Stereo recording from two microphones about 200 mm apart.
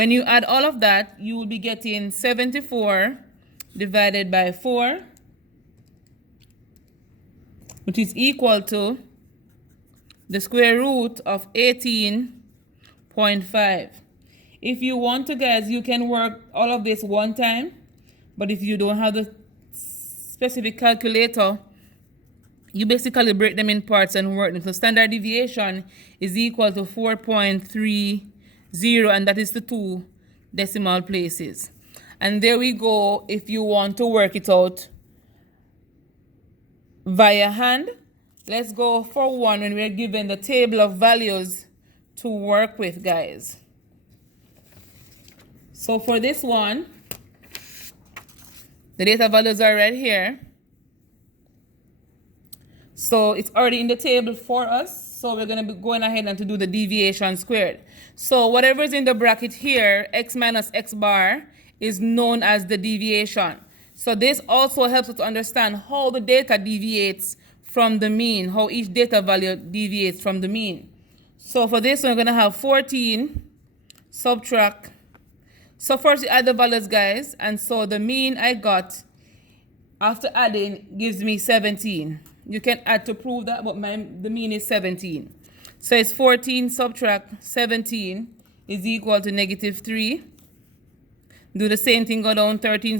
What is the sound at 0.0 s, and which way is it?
Speech, 50° right (ahead or behind).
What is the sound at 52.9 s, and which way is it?
A man's voice, 40° right (ahead or behind).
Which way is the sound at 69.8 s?
50° right (ahead or behind).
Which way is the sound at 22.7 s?
50° right (ahead or behind).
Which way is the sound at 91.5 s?
45° right (ahead or behind).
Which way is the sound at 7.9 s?
30° right (ahead or behind).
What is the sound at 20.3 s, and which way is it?
Speech, 35° right (ahead or behind).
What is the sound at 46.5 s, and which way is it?
A man's voice, 45° right (ahead or behind).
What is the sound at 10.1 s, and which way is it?
Speech, 50° right (ahead or behind).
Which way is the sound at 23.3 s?
55° right (ahead or behind).